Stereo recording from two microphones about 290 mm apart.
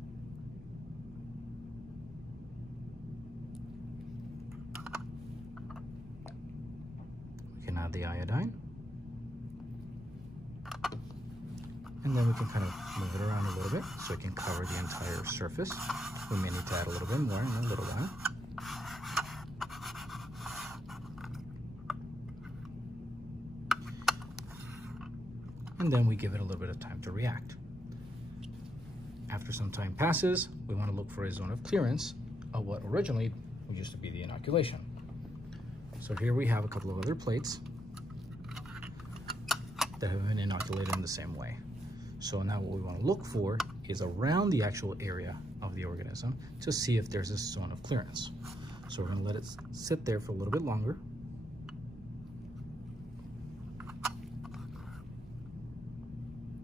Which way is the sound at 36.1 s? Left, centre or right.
Centre.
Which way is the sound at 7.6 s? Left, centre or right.
Centre.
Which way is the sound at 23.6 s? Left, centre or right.
Centre.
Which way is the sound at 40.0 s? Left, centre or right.
Centre.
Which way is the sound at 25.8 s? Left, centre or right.
Centre.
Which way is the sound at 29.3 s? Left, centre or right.
Centre.